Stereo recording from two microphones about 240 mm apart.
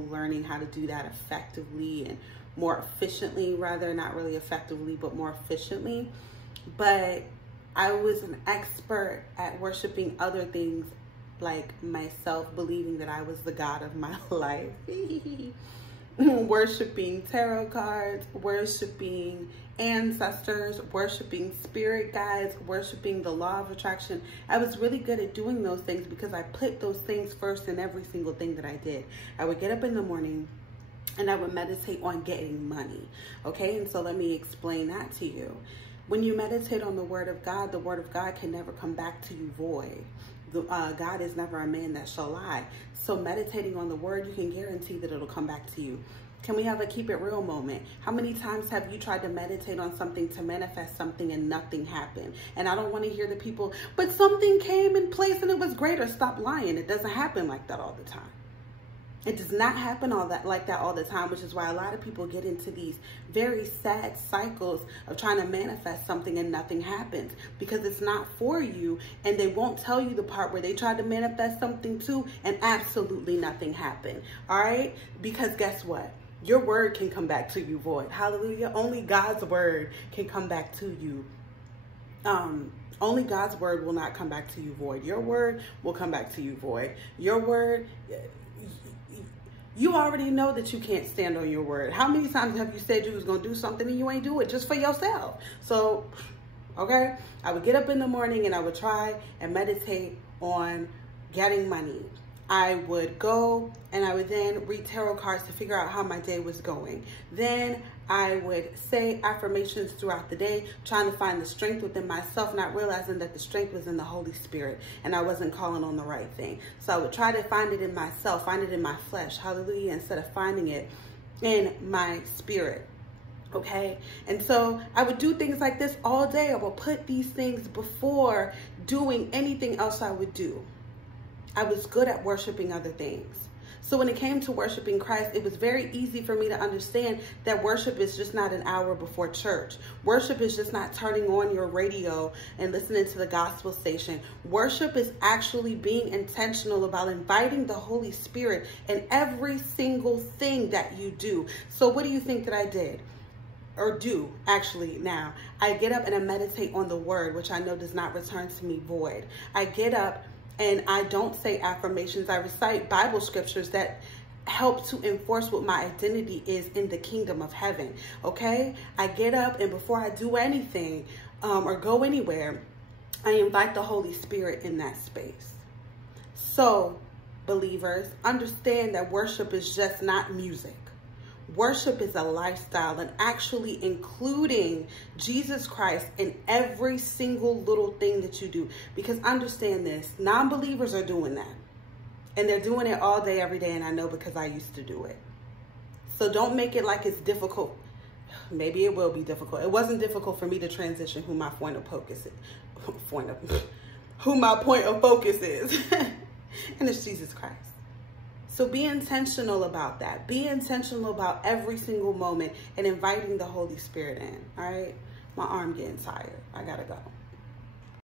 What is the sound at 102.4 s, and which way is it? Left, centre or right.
A woman's voice, centre.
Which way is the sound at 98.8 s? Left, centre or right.
Centre.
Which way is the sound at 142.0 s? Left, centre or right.
Centre.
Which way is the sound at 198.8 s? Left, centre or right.
Centre.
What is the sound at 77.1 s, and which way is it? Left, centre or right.
Speech, centre.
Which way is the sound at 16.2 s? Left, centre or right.
Centre.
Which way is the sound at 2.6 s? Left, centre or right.
Centre.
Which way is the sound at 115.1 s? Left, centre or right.
Centre.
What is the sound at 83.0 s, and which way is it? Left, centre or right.
Speech, centre.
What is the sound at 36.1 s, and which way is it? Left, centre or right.
Speech, centre.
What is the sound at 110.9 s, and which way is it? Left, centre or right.
Speech, centre.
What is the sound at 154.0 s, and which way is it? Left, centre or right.
A woman's voice, centre.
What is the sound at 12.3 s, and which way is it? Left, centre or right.
Speech, centre.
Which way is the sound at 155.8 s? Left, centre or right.
Centre.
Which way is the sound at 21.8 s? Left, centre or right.
Centre.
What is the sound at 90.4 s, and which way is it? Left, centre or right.
A woman's voice, centre.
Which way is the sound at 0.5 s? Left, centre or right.
Centre.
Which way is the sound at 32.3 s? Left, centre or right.
Centre.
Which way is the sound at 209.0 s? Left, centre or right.
Centre.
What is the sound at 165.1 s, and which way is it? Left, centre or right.
A woman's voice, centre.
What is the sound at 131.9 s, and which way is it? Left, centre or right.
A woman's voice, centre.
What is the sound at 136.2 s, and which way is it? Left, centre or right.
A woman's voice, centre.